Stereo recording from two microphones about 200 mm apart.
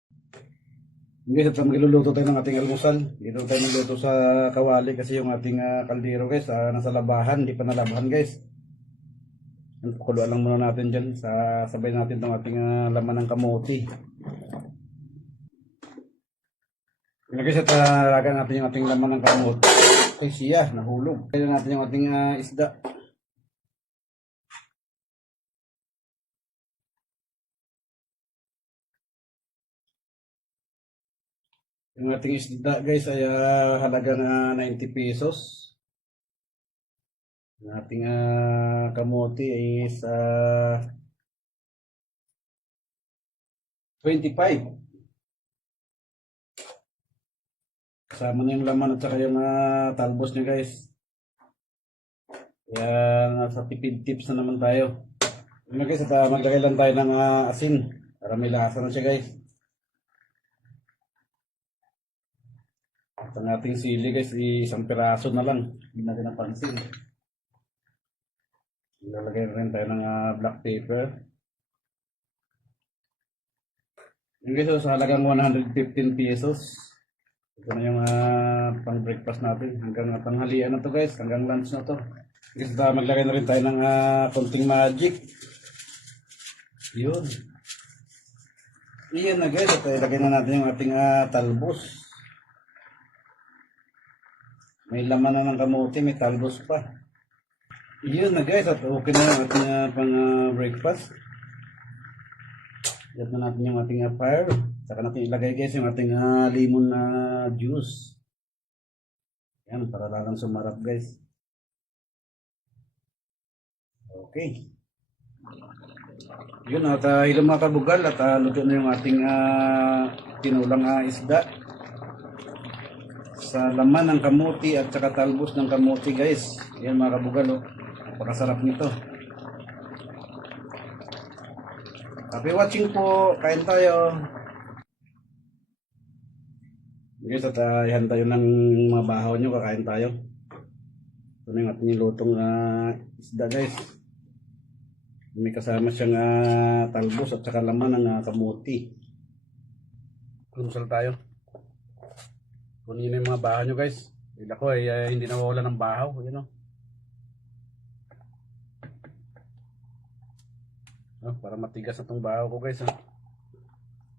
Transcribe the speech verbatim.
Guys, at magluluto tayo ng ating almusal. Dito tayo magluto sa kawali kasi yung ating uh, kaldero guys, uh, nasa labahan, hindi pa nalabahan guys. Kuluan lang muna natin dyan, sa, sabay natin itong ating uh, laman ng kamote. Yun guys, at uh, lagan natin yung ating laman ng kamote. Ay siya, nahulog. Kaya natin yung ating uh, isda. Yung ating isda guys ay uh, halaga na ninety pesos. Yung ating uh, kamote is uh, twenty-five. Kasama na yung laman at saka yung uh, talbos nyo guys. Kaya nasa tipid tips na naman tayo. Yun guys, at uh, maglagay lang tayo ng uh, asin para may lasa na siya guys. At ang ating sili guys, isang piraso na lang. Hindi natin napansin. Ilalagay rin tayo ng uh, black pepper. Yun guys, so, sa halagang one hundred fifteen pesos. Ito na yung uh, pang breakfast natin. Hanggang uh, tanghalian na to guys. Hanggang lunch na to. Guys, uh, maglagay na rin tayo ng uh, konting magic. Yun. Iyan na guys. At uh, ilagay na natin yung ating uh, talbos. May laman na ng kamote. May talbos pa. Iyan na guys. At okay na yung ating uh, pang uh, breakfast. Iyan na natin yung ating uh, fire. Saka natin ilagay guys yung ating uh, lemon na uh, juice. Yan, para lang sumarap guys. Okay. Yun, at uh, ilang mga kabugal at uh, luto na yung ating uh, tinulang uh, isda. Sa laman ng kamote at saka talbos ng kamote guys. Yan mga kabugal, oh. Napakasarap nito. Happy watching po. Kain tayo. Guys, at uh, ihan tayo ng mga bahaw nyo, kakain tayo. Ito na yung ating lutong uh, isda guys. May kasama siyang uh, talbos at saka laman ng uh, kamote. Kumusal tayo. Kunin na yung mga bahaw nyo guys. Bila ko ay uh, hindi nawawala ng bahaw. Yan o. Oh, para matigas na itong bahaw ko guys. Oh.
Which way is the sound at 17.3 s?
5° left (ahead or behind).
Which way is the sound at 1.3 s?
40° left (ahead or behind).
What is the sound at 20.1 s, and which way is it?
Speech, 20° left (ahead or behind).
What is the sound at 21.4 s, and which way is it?
Speech, 35° left (ahead or behind).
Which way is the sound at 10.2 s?
40° left (ahead or behind).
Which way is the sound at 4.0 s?
40° left (ahead or behind).